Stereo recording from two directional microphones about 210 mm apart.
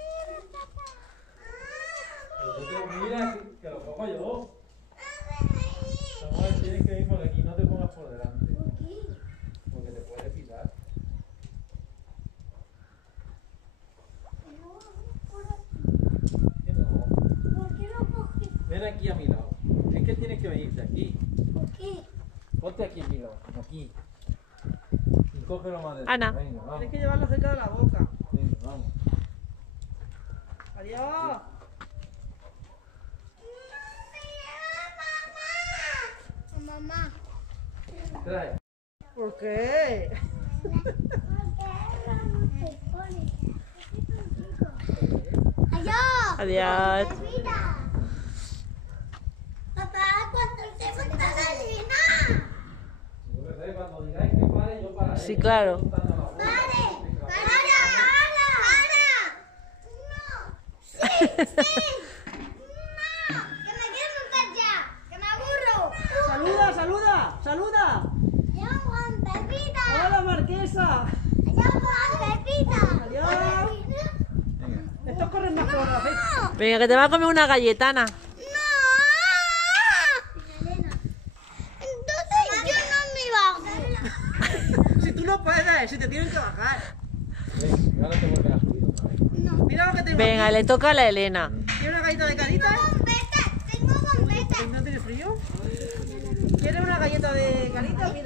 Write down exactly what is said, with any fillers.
Mira, que lo cojo yo. Samuel, tienes que ir por aquí, no te pongas por delante. ¿Por qué? Porque te puedes pisar. No, por aquí. ¿Qué no? ¿Por qué lo coges? Ven aquí a mi lado. Es que tienes que venirte aquí. ¿Por qué? Ponte aquí a mi lado, aquí. Y cógelo más de Ana. Venga, vamos. Tienes que llevarlo cerca de la boca. Venga, vamos. Adiós. Mamá. Trae. ¿Por qué? Adiós. Adiós. Papá, ¿cuándo se monta la arena? Cuando digáis que pare, yo pararé. Sí, claro. ¡Pare! ¡Para! ¡Para! ¡No! ¡Sí! ¡Sí! ¡Saluda, saluda! ¡Saluda! ¡Adiós, Juan Pepita! ¡Hola, Marquesa! ¡Adiós, Juan Pepita! ¡Adiós! Estos corren más por la fecha. Venga, que te va a comer una galletana. ¡No! Entonces yo no me bajo. Si tú no puedes, si te tienen que bajar. Venga, ahora te vuelves a subir otra vez. No. Mira lo que tengo. Venga, aquí le toca a la Elena. ¿Tiene una galleta de carita? Tengo bombeta, tengo bombeta. ¿No tiene frío? ¿Quieres una galleta de carita?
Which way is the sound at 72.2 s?
Centre (ahead or behind).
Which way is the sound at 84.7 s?
55° right (ahead or behind).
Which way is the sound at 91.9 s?
55° right (ahead or behind).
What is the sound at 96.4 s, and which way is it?
Speech, 55° right (ahead or behind).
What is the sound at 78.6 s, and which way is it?
Baby cry, centre (ahead or behind).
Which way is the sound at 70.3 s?
45° right (ahead or behind).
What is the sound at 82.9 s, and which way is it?
Children playing, centre (ahead or behind).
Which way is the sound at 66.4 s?
55° right (ahead or behind).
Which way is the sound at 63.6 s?
50° right (ahead or behind).